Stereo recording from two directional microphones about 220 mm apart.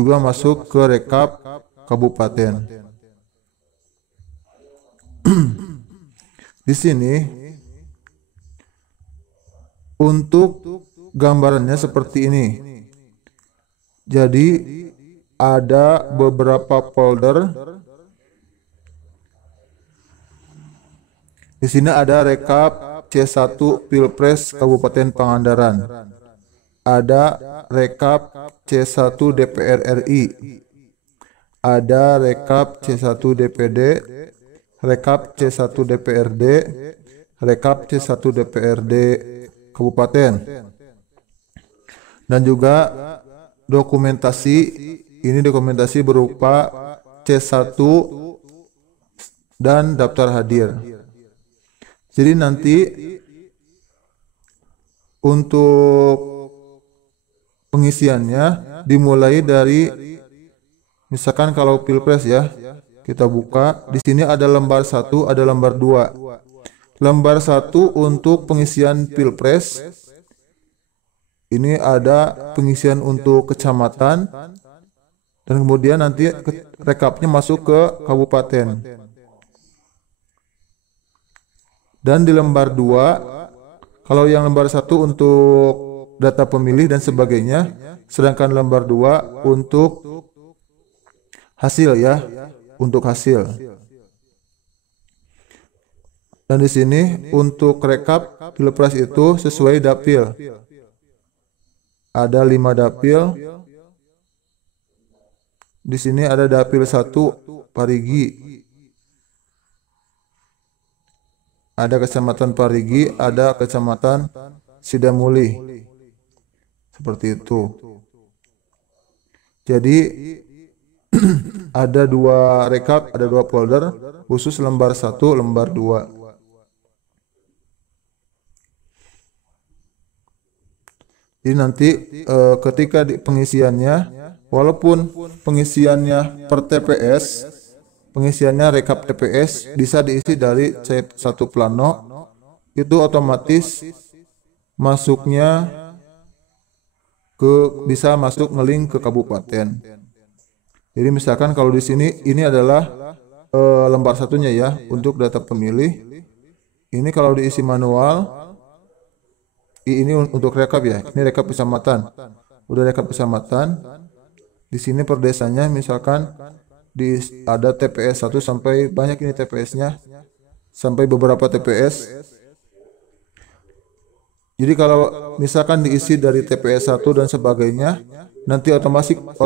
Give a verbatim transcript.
juga masuk ke rekap kabupaten. Di sini untuk gambarannya seperti ini. Jadi ada beberapa folder. Di sini ada rekap C satu Pilpres Kabupaten Pangandaran. Ada rekap C satu D P R R I. Ada rekap C satu D P D, rekap C satu D P R D, rekap C satu D P R D Kabupaten. Dan juga dokumentasi, ini dokumentasi berupa C satu dan daftar hadir. Jadi nanti untuk pengisiannya dimulai dari, misalkan kalau Pilpres ya, kita buka. Di sini ada lembar satu, ada lembar dua. Lembar satu untuk pengisian Pilpres. Ini ada pengisian untuk kecamatan, dan kemudian nanti rekapnya masuk ke kabupaten. Dan di lembar dua, kalau yang lembar satu untuk data pemilih dan sebagainya, sedangkan lembar dua untuk hasil ya, untuk hasil. Dan di sini untuk rekap Pilpres itu sesuai dapil. Ada lima dapil. Di sini ada dapil satu Parigi. Ada kecamatan Parigi, ada kecamatan Sidamuli. Seperti itu. Jadi ada dua rekap, ada dua folder khusus lembar satu, lembar dua. Jadi nanti e, ketika di pengisiannya, walaupun pengisiannya per T P S, pengisiannya rekap T P S bisa diisi dari C satu plano, itu otomatis masuknya ke, bisa masuk ngelink ke kabupaten. Jadi misalkan kalau di sini ini adalah e, lembar satunya ya untuk data pemilih. Ini kalau diisi manual, ini untuk rekap ya. Ini rekap kecamatan. Udah rekap kecamatan. Di sini per desanya misalkan di ada T P S satu sampai banyak ini T P S-nya. Sampai beberapa T P S. Jadi kalau misalkan diisi dari T P S satu dan sebagainya, nanti otomatis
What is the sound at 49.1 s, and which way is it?
A man's voice, 60° right (ahead or behind).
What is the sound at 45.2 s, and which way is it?
A man's voice, 60° right (ahead or behind).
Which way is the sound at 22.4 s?
50° right (ahead or behind).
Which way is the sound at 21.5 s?
50° right (ahead or behind).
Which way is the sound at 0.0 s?
55° right (ahead or behind).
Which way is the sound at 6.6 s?
50° right (ahead or behind).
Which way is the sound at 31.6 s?
50° right (ahead or behind).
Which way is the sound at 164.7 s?
45° right (ahead or behind).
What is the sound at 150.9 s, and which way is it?
Speech, 45° right (ahead or behind).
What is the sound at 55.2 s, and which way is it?
A man's voice, 55° right (ahead or behind).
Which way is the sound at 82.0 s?
55° right (ahead or behind).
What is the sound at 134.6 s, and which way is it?
Speech, 45° right (ahead or behind).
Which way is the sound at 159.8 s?
50° right (ahead or behind).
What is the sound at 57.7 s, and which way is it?
A man's voice, 60° right (ahead or behind).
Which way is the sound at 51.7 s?
55° right (ahead or behind).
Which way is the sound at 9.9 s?
55° right (ahead or behind).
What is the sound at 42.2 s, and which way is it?
Speech, 60° right (ahead or behind).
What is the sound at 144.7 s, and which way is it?
Speech, 45° right (ahead or behind).